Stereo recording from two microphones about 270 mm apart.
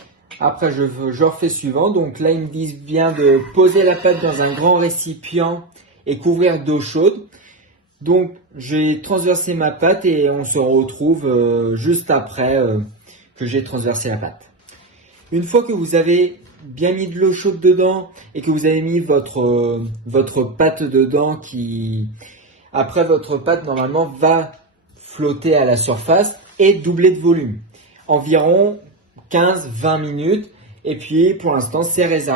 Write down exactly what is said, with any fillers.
Après, je, je refais suivant. Donc là, ils me disent bien de poser la pâte dans un grand récipient et couvrir d'eau chaude. Donc, j'ai transversé ma pâte et on se retrouve euh, juste après euh, que j'ai transversé la pâte. Une fois que vous avez bien mis de l'eau chaude dedans et que vous avez mis votre, euh, votre pâte dedans, qui après votre pâte normalement va flotter à la surface et doubler de volume. Environ quinze à vingt minutes et puis pour l'instant c'est réservé.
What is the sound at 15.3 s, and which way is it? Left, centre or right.
Speech, right.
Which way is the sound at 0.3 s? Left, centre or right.
Right.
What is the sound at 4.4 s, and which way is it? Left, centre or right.
Speech, right.